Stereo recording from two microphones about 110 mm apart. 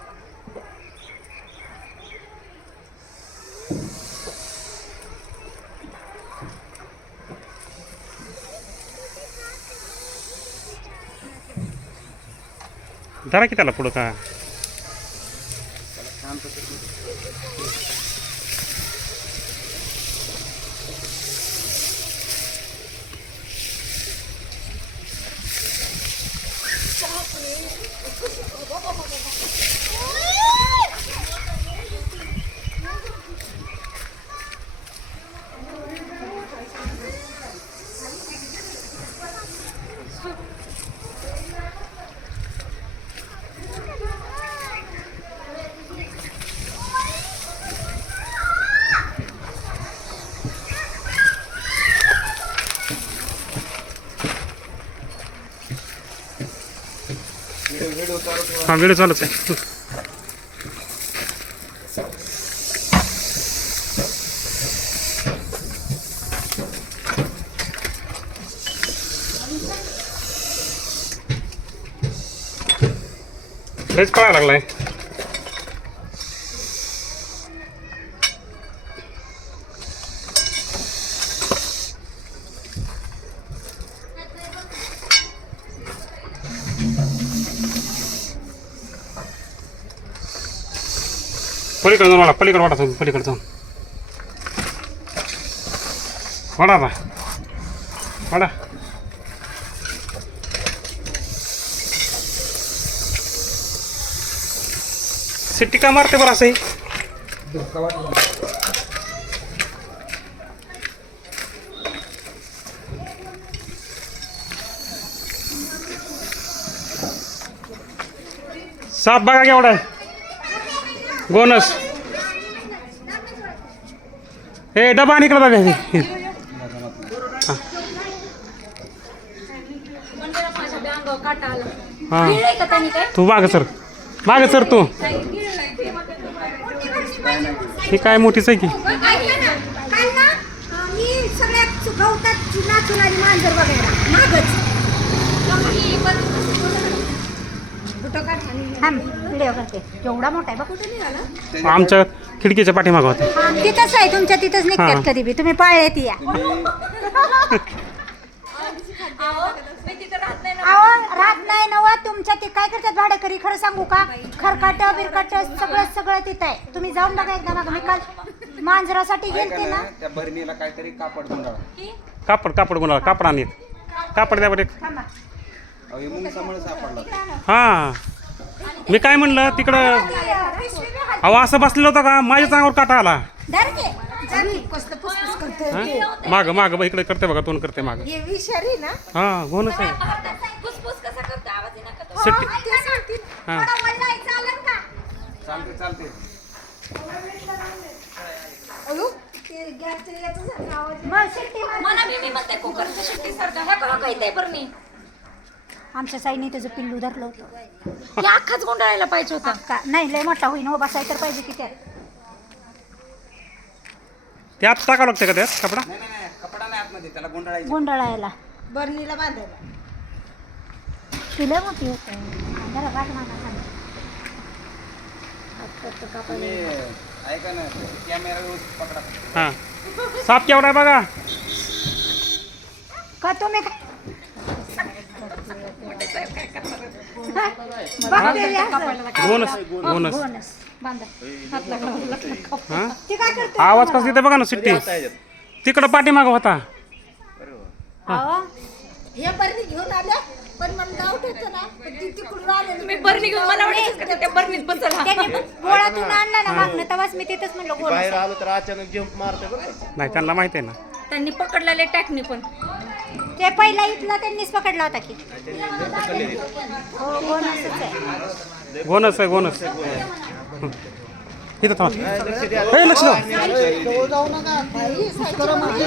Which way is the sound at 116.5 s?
5° right (ahead or behind).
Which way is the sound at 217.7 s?
15° right (ahead or behind).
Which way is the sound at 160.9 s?
25° right (ahead or behind).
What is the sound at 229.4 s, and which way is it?
Speech, 10° left (ahead or behind).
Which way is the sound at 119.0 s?
20° left (ahead or behind).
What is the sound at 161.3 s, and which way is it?
A woman's voice, 15° right (ahead or behind).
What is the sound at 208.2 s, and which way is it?
Speech, 40° right (ahead or behind).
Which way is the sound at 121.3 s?
20° left (ahead or behind).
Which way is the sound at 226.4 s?
35° left (ahead or behind).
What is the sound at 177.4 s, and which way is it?
A man's voice, 5° right (ahead or behind).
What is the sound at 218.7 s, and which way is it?
A man's voice, 40° left (ahead or behind).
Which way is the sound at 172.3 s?
25° right (ahead or behind).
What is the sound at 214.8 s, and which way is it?
Speech, 15° left (ahead or behind).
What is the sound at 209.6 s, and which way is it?
Speech, 5° right (ahead or behind).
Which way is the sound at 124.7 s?
20° left (ahead or behind).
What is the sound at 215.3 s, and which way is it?
Speech, centre (ahead or behind).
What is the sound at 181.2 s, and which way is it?
A man's voice, 15° left (ahead or behind).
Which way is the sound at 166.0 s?
20° right (ahead or behind).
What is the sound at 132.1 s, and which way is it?
A man's voice, 15° right (ahead or behind).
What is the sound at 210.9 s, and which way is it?
Speech, 30° right (ahead or behind).